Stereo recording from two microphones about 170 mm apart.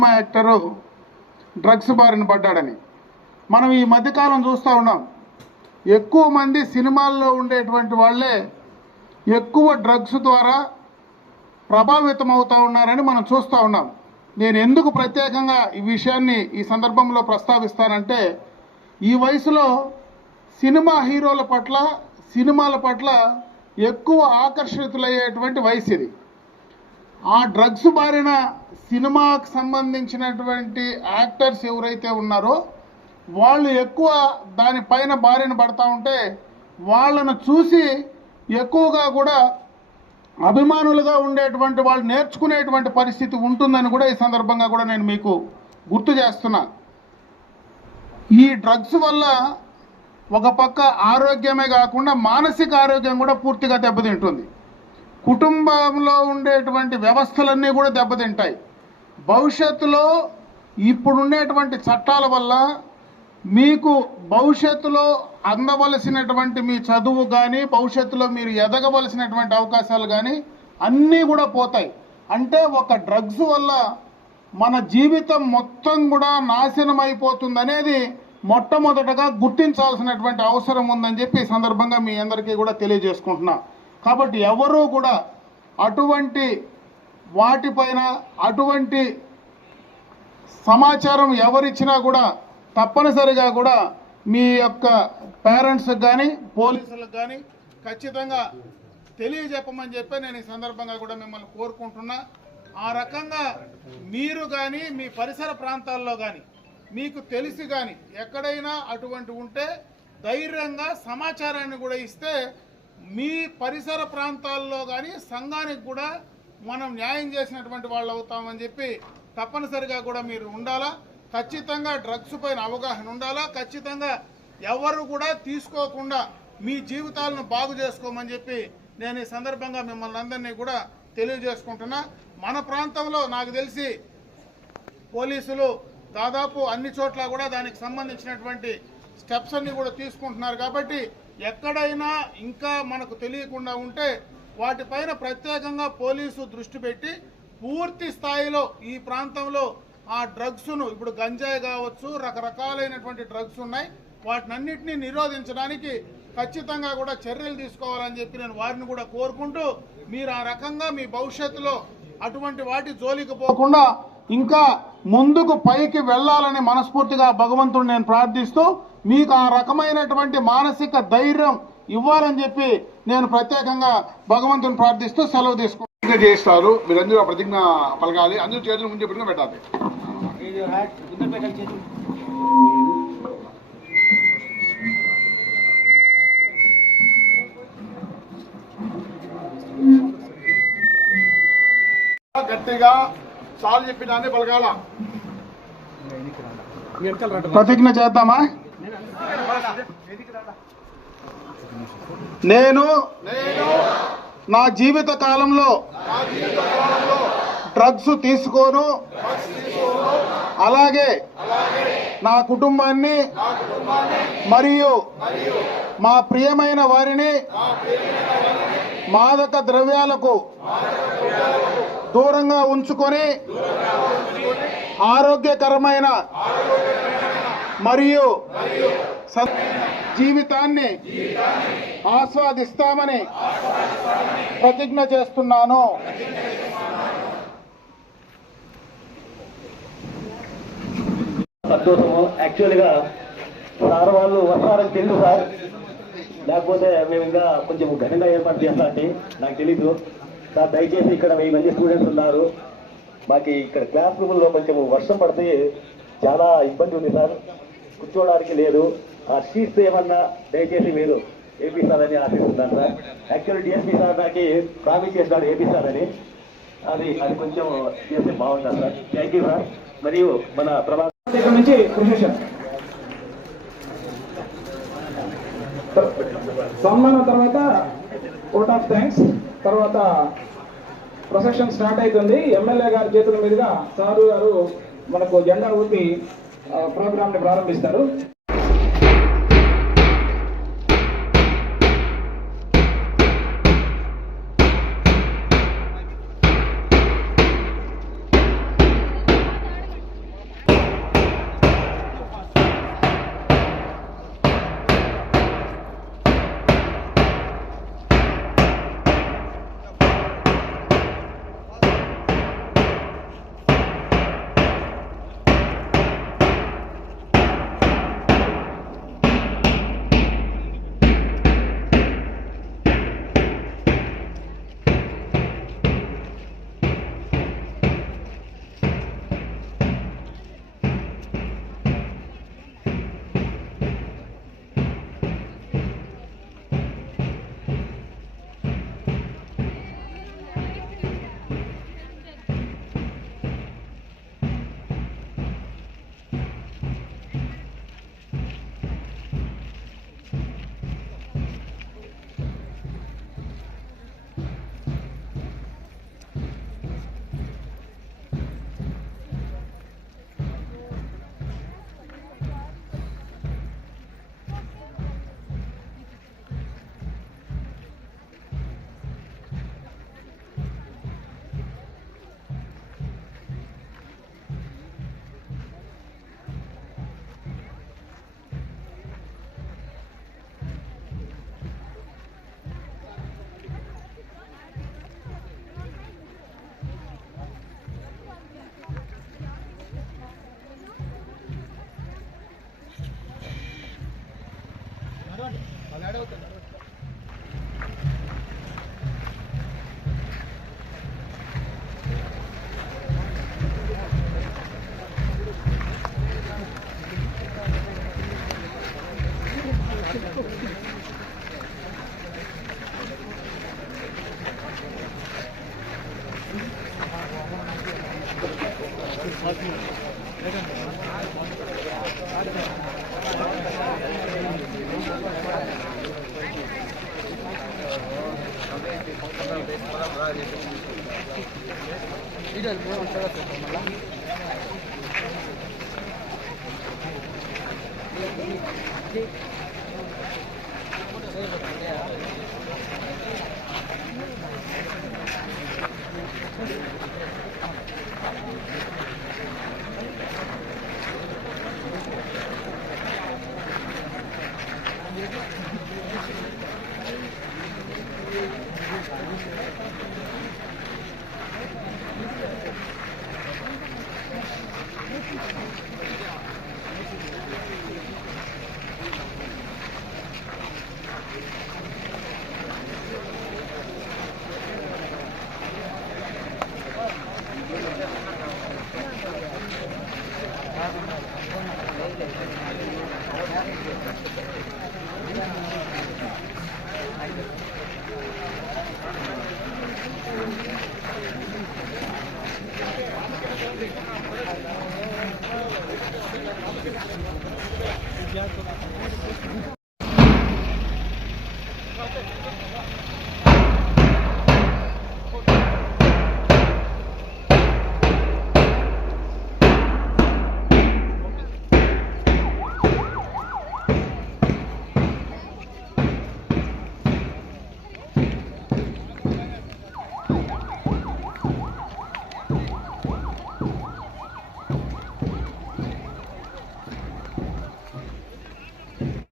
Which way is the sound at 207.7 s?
Centre (ahead or behind).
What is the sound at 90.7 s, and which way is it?
Speech, 10° left (ahead or behind).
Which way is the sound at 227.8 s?
10° left (ahead or behind).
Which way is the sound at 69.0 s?
5° left (ahead or behind).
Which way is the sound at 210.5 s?
Centre (ahead or behind).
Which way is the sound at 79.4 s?
10° left (ahead or behind).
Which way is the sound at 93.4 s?
10° left (ahead or behind).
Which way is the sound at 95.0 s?
10° left (ahead or behind).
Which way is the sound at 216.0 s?
25° right (ahead or behind).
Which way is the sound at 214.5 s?
20° right (ahead or behind).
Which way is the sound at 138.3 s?
5° right (ahead or behind).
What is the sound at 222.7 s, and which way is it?
A man's voice, 5° right (ahead or behind).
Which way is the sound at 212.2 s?
10° right (ahead or behind).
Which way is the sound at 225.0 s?
10° left (ahead or behind).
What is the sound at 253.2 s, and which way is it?
A man's voice, 55° left (ahead or behind).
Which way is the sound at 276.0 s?
45° right (ahead or behind).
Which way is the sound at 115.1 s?
Centre (ahead or behind).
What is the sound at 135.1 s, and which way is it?
A man's voice, centre (ahead or behind).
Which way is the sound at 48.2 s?
Centre (ahead or behind).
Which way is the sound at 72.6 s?
15° left (ahead or behind).